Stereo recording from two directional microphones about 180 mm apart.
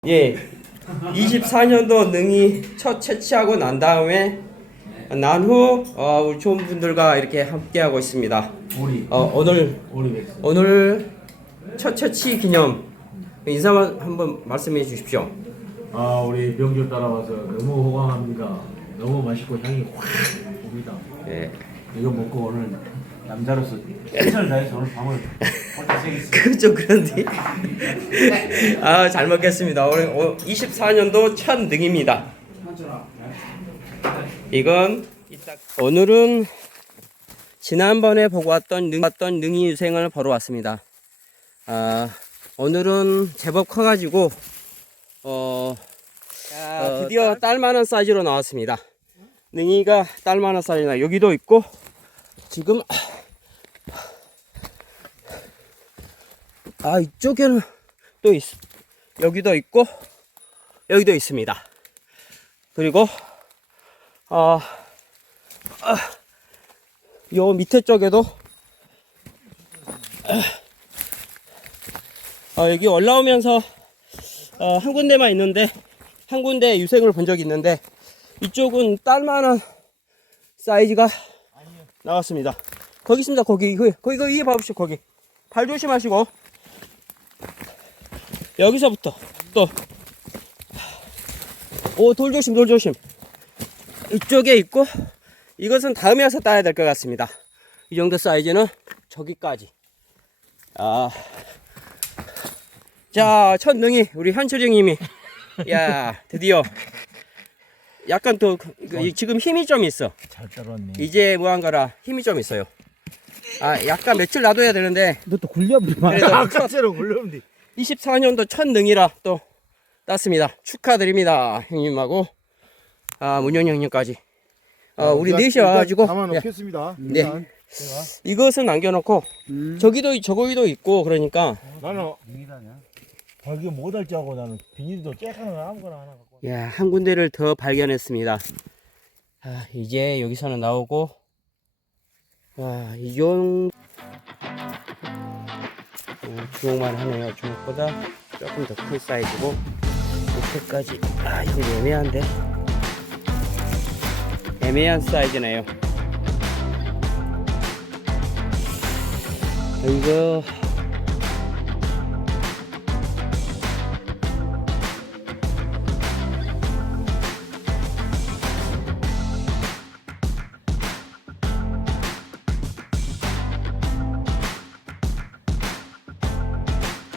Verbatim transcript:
예, 이십사 년도 능이 첫 채취하고 난 다음에 난 후 어, 우리 좋은 분들과 이렇게 함께 하고 있습니다. 어, 오늘 오늘 첫 채취 기념 인사 한번 말씀해 주십시오. 아, 우리 명절 따라와서 너무 호강합니다. 너무 맛있고 향이 확 옵니다. 예. 이거 먹고 오늘 남자로서 최선을 다해서 오늘 밤을 혼자 새겠습니다. 그죠, 그런데 아, 잘 먹겠습니다. 오늘 이십사 년도 첫 능입니다. 이건 이따 오늘은 지난번에 보고 왔던 능, 왔던 능이 유생을 보러 왔습니다. 아, 오늘은 제법 커가지고 어, 야, 드디어 딸만한 사이즈로 나왔습니다. 능이가 딸만한 사이즈나 여기도 있고 지금 아 이쪽에는 또 있, 여기도 있고 여기도 있습니다. 그리고 어, 아, 요 밑에 쪽에도 어, 여기 올라오면서 어, 한 군데만 있는데 한 군데 유생을 본 적이 있는데 이쪽은 딸만한 사이즈가 나왔습니다. 거기 있습니다. 거기 거기 거기 위에 봐보시오. 거기 발 조심하시고 여기서부터 또 오 돌 조심 돌 조심 이쪽에 있고 이것은 다음에 와서 따야 될 것 같습니다. 이 정도 사이즈는 저기까지. 아, 자, 첫 능이 우리 현철형님이 야 드디어 약간 또 그, 지금 힘이 좀 있어. 잘 따랐네. 이제 뭐 한 거라 힘이 좀 있어요. 아, 약간 며칠 놔둬야 되는데 너 또 굴려버리면 그래도 굴려면 돼. 이십사 년도 첫 능이라 또 땄습니다. 축하드립니다, 형님하고 아, 문현 형님까지. 아, 아, 우리 넷이 와가지고 담아놓겠습니다. 네. 일단, 이것은 남겨놓고 음. 저기도 저거기도 있고 그러니까 나는 아, 이게 못 할지 하고 나는 비닐도 쬐까는 아무거나 하나 갖고. 야, 한 군데를 더 발견했습니다. 아, 이제 여기서는 나오고 와, 이 정도 어, 주먹만 하네요. 주먹보다 조금 더 큰 사이즈고 밑에까지 아, 이거 애매한데 애매한 사이즈네요. 이거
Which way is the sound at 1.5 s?
5° left (ahead or behind).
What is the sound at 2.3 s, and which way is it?
A man's voice, 15° left (ahead or behind).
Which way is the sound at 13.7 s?
20° left (ahead or behind).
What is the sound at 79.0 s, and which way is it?
Speech, 20° left (ahead or behind).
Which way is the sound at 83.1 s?
20° left (ahead or behind).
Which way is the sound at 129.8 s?
25° left (ahead or behind).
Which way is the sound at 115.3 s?
30° right (ahead or behind).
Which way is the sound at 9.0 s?
20° left (ahead or behind).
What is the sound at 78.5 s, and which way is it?
Speech, 35° left (ahead or behind).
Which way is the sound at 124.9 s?
15° left (ahead or behind).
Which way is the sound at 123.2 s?
5° left (ahead or behind).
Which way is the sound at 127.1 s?
20° left (ahead or behind).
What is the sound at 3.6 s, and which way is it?
A man's voice, 5° left (ahead or behind).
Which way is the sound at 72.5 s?
25° left (ahead or behind).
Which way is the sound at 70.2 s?
35° left (ahead or behind).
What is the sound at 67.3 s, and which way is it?
Speech, 20° left (ahead or behind).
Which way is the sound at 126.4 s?
15° right (ahead or behind).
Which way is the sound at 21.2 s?
15° left (ahead or behind).